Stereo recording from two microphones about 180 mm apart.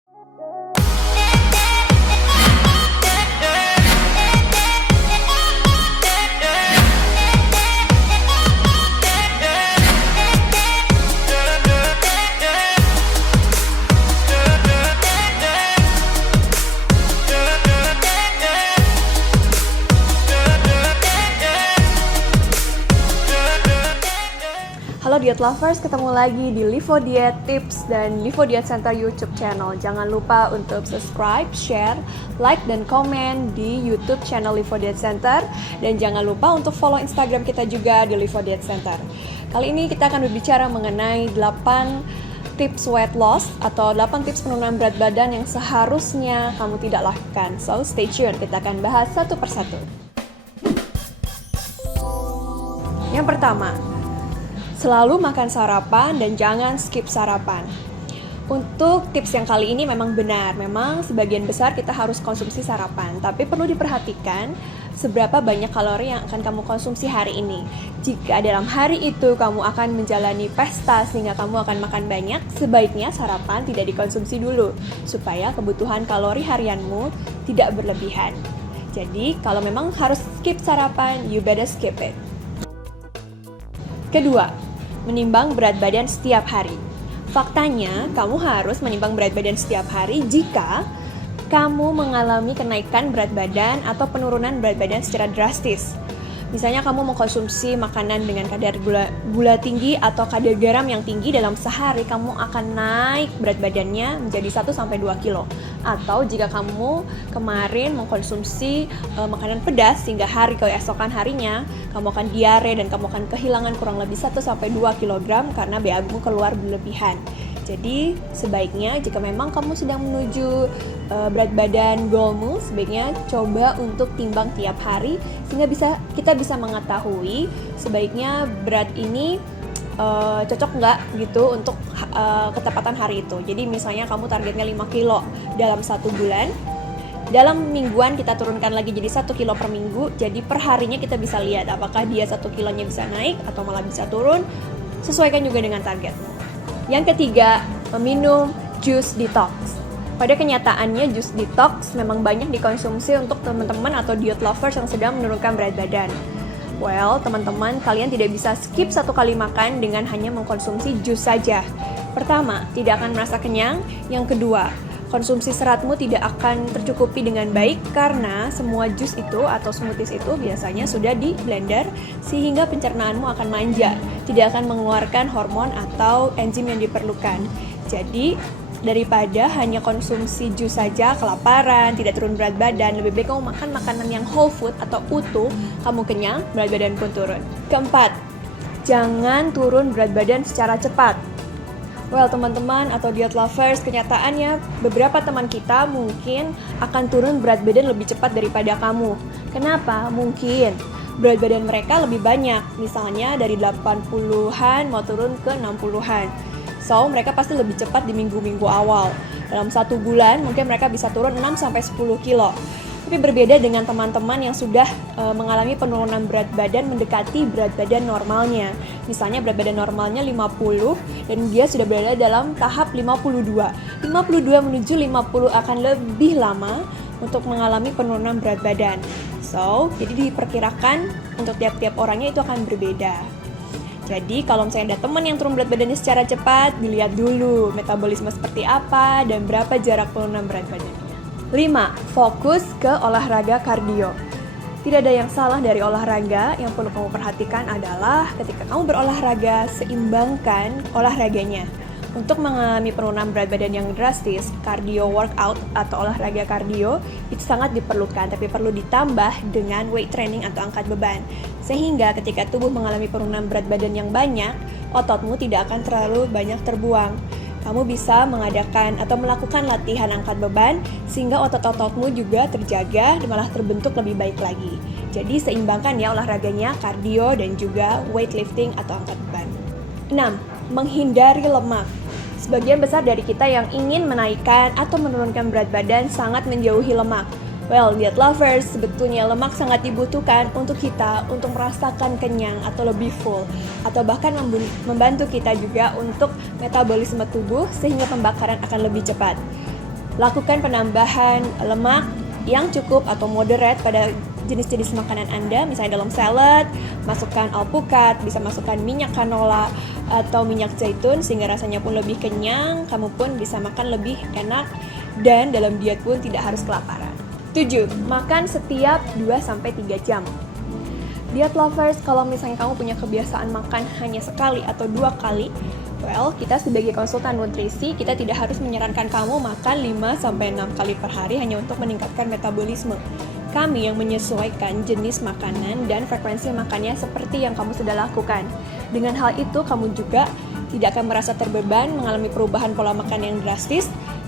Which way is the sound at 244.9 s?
30° right (ahead or behind).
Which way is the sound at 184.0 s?
30° right (ahead or behind).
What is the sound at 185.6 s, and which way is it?
A woman's voice, 30° right (ahead or behind).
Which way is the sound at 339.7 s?
25° right (ahead or behind).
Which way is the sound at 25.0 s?
30° right (ahead or behind).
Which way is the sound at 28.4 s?
25° right (ahead or behind).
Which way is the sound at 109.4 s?
30° right (ahead or behind).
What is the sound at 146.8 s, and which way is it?
A woman's voice, 30° right (ahead or behind).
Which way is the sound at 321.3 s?
30° right (ahead or behind).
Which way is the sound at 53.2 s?
30° right (ahead or behind).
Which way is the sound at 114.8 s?
30° right (ahead or behind).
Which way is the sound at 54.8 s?
25° right (ahead or behind).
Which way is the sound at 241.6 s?
35° right (ahead or behind).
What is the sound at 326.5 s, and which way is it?
A woman's voice, 25° right (ahead or behind).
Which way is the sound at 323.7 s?
30° right (ahead or behind).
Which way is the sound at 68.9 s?
25° right (ahead or behind).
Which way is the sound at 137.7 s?
30° right (ahead or behind).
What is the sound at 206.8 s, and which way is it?
A woman's voice, 30° right (ahead or behind).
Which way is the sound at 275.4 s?
35° right (ahead or behind).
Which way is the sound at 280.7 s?
30° right (ahead or behind).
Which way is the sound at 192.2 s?
30° right (ahead or behind).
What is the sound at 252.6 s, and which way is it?
A woman's voice, 30° right (ahead or behind).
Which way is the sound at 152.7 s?
25° right (ahead or behind).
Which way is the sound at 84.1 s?
30° right (ahead or behind).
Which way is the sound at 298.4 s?
35° right (ahead or behind).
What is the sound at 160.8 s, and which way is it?
A woman's voice, 25° right (ahead or behind).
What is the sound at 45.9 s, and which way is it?
A woman's voice, 25° right (ahead or behind).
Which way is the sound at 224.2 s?
30° right (ahead or behind).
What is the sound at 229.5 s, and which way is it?
A woman's voice, 35° right (ahead or behind).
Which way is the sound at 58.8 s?
30° right (ahead or behind).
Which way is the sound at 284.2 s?
30° right (ahead or behind).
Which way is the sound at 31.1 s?
30° right (ahead or behind).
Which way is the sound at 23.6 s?
Centre (ahead or behind).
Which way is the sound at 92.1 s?
25° right (ahead or behind).